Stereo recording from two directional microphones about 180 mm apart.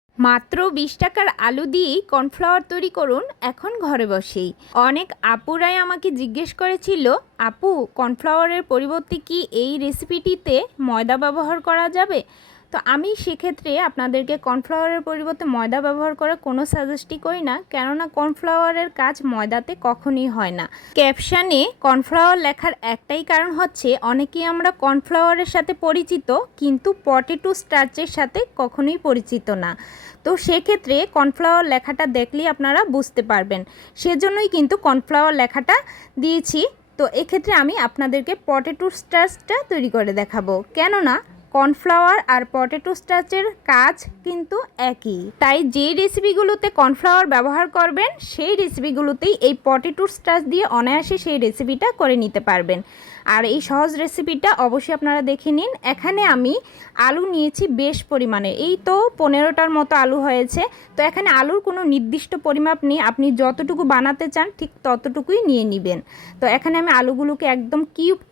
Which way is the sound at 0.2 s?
35° left (ahead or behind).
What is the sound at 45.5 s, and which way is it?
A woman's voice, 25° left (ahead or behind).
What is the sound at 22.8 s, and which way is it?
A woman's voice, 30° left (ahead or behind).